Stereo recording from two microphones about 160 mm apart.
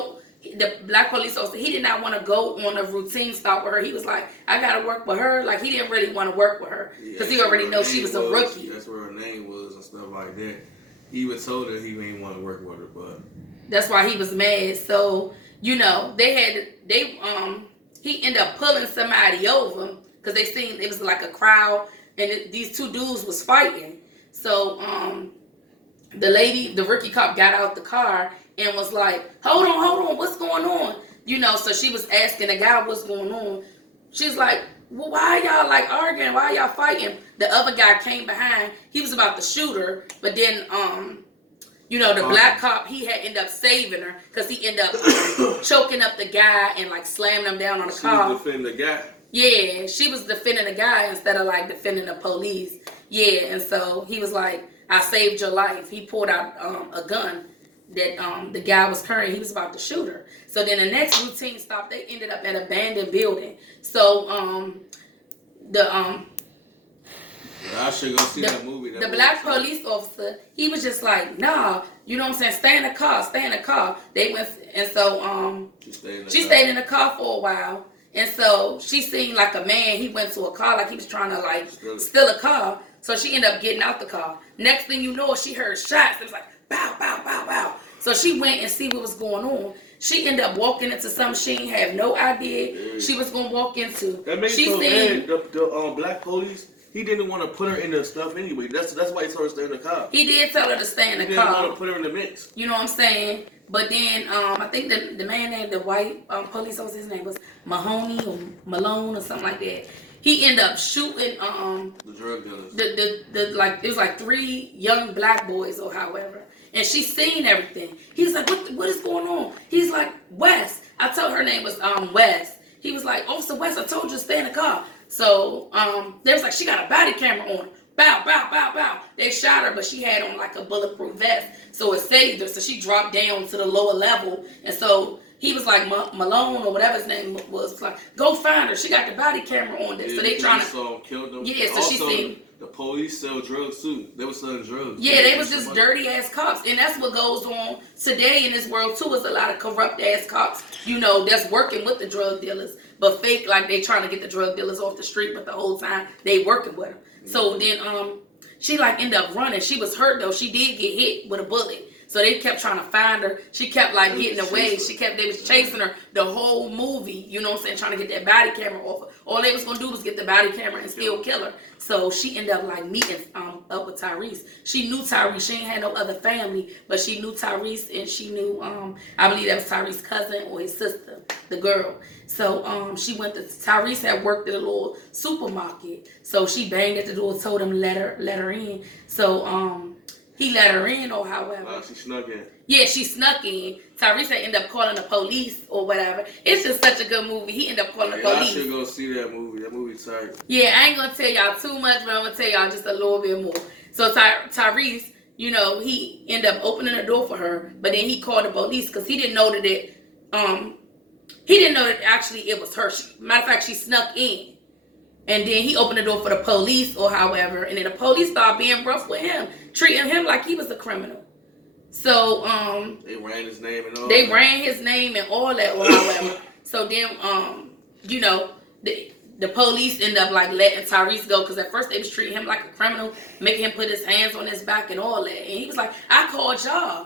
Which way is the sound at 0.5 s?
15° right (ahead or behind).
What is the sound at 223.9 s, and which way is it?
Speech, 10° right (ahead or behind).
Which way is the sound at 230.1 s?
10° right (ahead or behind).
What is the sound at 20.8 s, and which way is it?
Speech, 15° right (ahead or behind).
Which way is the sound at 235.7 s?
15° right (ahead or behind).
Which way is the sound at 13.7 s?
15° right (ahead or behind).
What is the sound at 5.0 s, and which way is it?
Speech, 15° right (ahead or behind).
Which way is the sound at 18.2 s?
15° right (ahead or behind).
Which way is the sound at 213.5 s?
10° right (ahead or behind).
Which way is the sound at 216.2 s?
10° right (ahead or behind).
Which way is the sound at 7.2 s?
15° right (ahead or behind).